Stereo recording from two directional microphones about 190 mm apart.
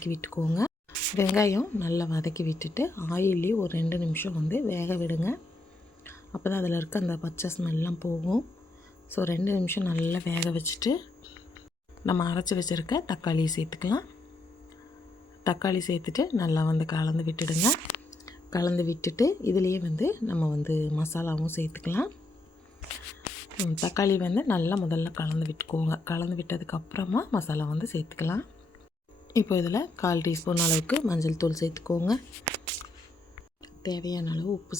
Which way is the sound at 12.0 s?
20° left (ahead or behind).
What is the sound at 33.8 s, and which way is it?
Speech, 20° left (ahead or behind).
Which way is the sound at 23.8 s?
15° left (ahead or behind).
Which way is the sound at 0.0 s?
15° left (ahead or behind).